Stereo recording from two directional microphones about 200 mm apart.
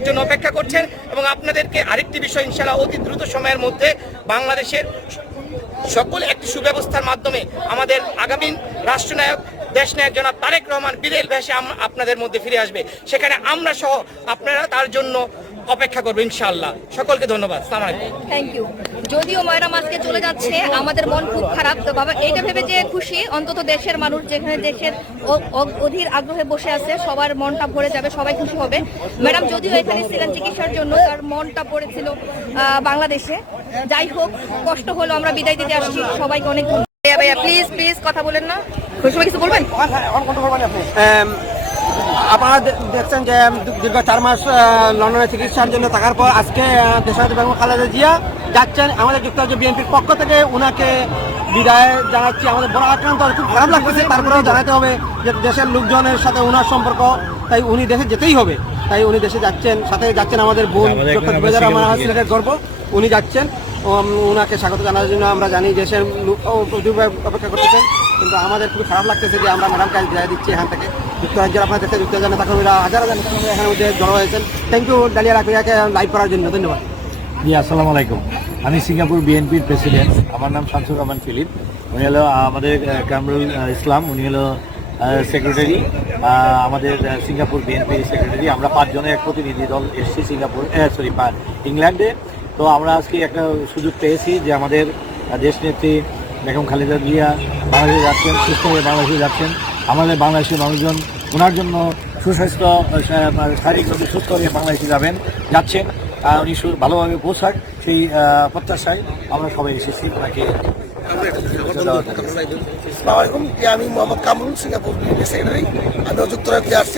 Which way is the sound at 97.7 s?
15° left (ahead or behind).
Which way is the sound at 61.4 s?
25° right (ahead or behind).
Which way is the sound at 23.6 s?
5° left (ahead or behind).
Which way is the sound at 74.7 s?
20° right (ahead or behind).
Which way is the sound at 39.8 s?
10° left (ahead or behind).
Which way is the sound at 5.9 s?
Centre (ahead or behind).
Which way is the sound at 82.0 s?
20° right (ahead or behind).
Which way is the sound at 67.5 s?
30° left (ahead or behind).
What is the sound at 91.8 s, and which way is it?
Speech, centre (ahead or behind).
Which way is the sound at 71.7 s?
20° right (ahead or behind).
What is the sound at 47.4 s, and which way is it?
Speech, 20° right (ahead or behind).